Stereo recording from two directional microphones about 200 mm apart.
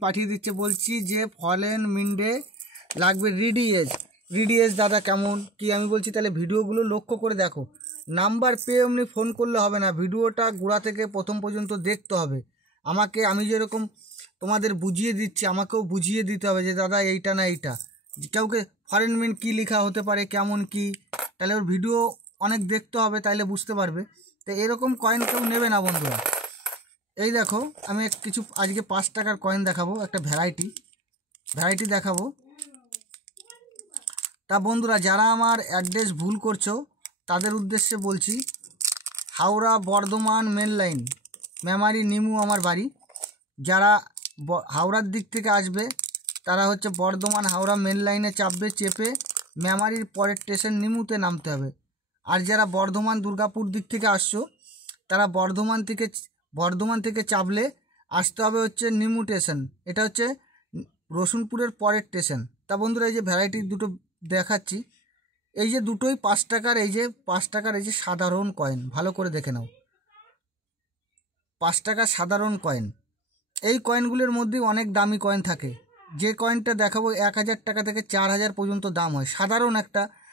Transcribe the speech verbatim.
পাঠিয়ে দিচ্ছে। বলছি যে ফলেন মিন্ডে লাগবে রিডিএস। রিডিএস দাদা কেমন কি আমি বলছি তাহলে ভিডিওগুলো লক্ষ্য করে দেখো। নাম্বার পেয়ে এমনি ফোন করলে হবে না, ভিডিওটা গোড়া থেকে প্রথম পর্যন্ত দেখতে হবে। আমাকে আমি যেরকম তোমাদের বুঝিয়ে দিচ্ছি আমাকেও বুঝিয়ে দিতে হবে যে দাদা এইটা না এইটা। কাউকে ফরেন মিন্ট কী লেখা হতে পারে কেমন কি, তাহলে ওর ভিডিও অনেক দেখতে হবে, তাইলে বুঝতে পারবে। তো এরকম কয়েন কেউ নেবে না বন্ধুরা। এই দেখো আমি কিছু আজকে পাঁচ টাকার কয়েন দেখাবো, একটা ভ্যারাইটি ভ্যারাইটি দেখাবো। তা বন্ধুরা যারা আমার অ্যাড্রেস ভুল করছো তাদের উদ্দেশ্যে বলছি, হাওড়া বর্ধমান মেন লাইন মেমারি নিমু আমার বাড়ি। যারা হাওড়ার দিক থেকে আসবে তারা হচ্ছে বর্ধমান হাওড়া মেন লাইনে চাপবে, চেপে মেমারির পরের স্টেশন নিমুতে নামতে হবে। আর যারা বর্ধমান দুর্গাপুর দিক থেকে আসছো তারা বর্ধমান থেকে বর্ধমান থেকে চাপলে আসতে হবে হচ্ছে নিমু স্টেশন, এটা হচ্ছে রসুনপুরের পরের স্টেশন। তা বন্ধুরা এই যে ভ্যারাইটি দুটো দেখাচ্ছি, এই যে দুটোই পাঁচ টাকার, এই যে পাঁচ টাকার এই যে সাধারণ কয়েন, ভালো করে দেখে নাও, পাঁচ টাকার সাধারণ কয়েন। এই কয়েনগুলোর মধ্যেই অনেক দামি কয়েন থাকে। যে কয়েনটা দেখাবো এক হাজার টাকা থেকে চার হাজার পর্যন্ত দাম হয়, সাধারণ একটা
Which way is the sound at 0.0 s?
30° right (ahead or behind).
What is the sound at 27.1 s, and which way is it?
Speech, 30° right (ahead or behind).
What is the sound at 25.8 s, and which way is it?
Coin, 5° right (ahead or behind).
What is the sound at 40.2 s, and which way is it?
A man's voice, 25° right (ahead or behind).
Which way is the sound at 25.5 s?
30° right (ahead or behind).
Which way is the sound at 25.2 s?
10° right (ahead or behind).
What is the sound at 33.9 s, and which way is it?
Speech, 25° right (ahead or behind).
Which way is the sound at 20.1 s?
30° right (ahead or behind).